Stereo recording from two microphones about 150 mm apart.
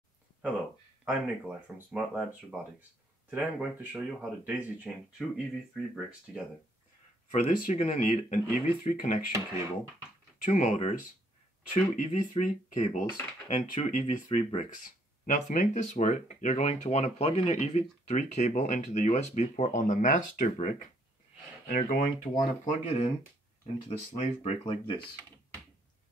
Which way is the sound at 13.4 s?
45° left (ahead or behind).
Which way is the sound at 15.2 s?
60° left (ahead or behind).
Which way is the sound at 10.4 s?
50° left (ahead or behind).